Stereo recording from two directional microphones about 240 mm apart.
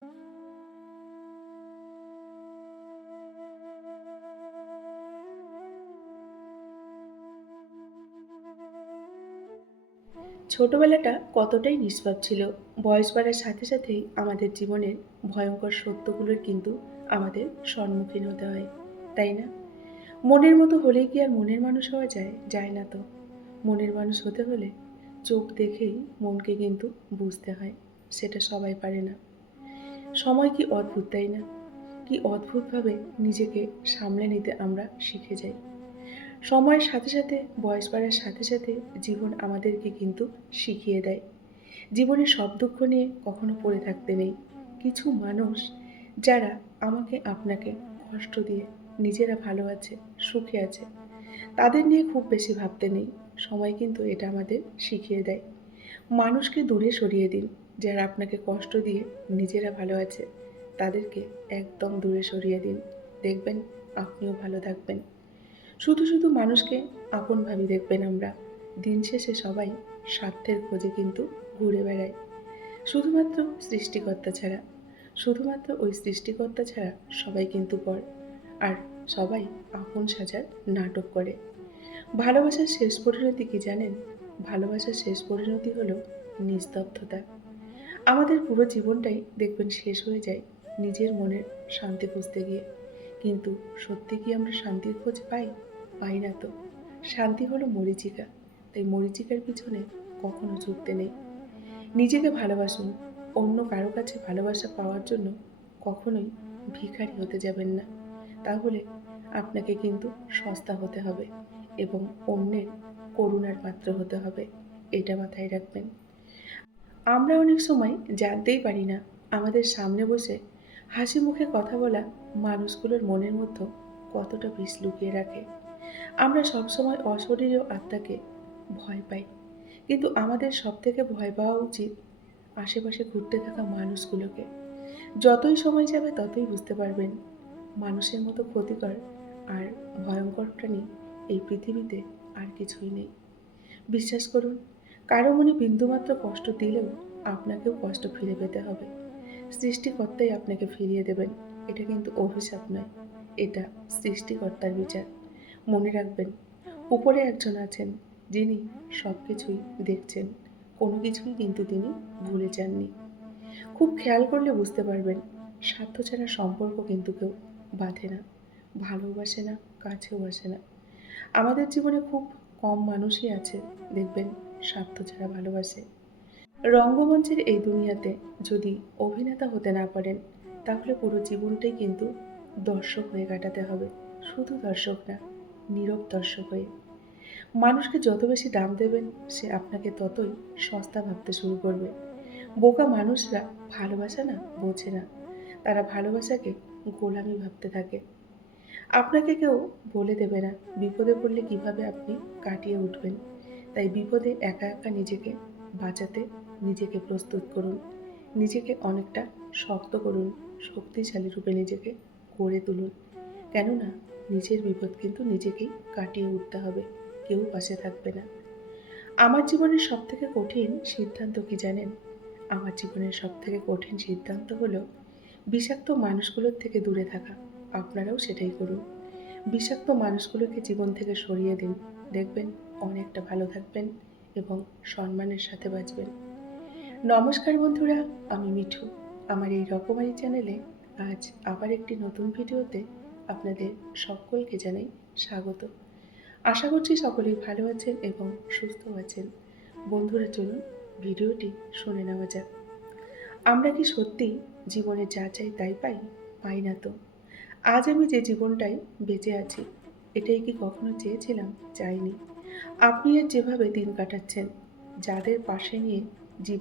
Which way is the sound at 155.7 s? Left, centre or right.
Right.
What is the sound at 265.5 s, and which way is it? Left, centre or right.
A woman's voice, right.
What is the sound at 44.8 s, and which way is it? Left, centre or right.
Speech, right.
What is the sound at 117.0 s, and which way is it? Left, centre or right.
A woman's voice, right.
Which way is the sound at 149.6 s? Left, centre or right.
Right.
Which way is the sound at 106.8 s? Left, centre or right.
Right.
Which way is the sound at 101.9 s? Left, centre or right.
Right.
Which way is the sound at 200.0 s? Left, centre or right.
Right.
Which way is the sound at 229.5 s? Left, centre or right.
Right.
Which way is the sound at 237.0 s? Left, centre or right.
Right.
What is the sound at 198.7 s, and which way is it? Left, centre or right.
A woman's voice, right.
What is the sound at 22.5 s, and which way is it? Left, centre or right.
A woman's voice, right.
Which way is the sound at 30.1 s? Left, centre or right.
Right.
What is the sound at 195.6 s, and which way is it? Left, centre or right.
A woman's voice, right.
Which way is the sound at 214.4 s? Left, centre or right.
Right.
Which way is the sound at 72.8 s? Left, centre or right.
Right.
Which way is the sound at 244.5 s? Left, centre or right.
Right.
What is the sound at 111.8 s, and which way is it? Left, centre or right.
A woman's voice, right.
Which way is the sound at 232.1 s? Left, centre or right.
Right.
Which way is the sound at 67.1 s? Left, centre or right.
Right.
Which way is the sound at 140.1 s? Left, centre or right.
Right.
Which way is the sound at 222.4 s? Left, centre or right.
Right.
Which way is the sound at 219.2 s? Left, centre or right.
Right.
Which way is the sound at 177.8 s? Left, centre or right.
Right.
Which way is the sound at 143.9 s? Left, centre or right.
Right.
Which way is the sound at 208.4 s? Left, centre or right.
Right.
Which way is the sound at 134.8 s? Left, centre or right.
Right.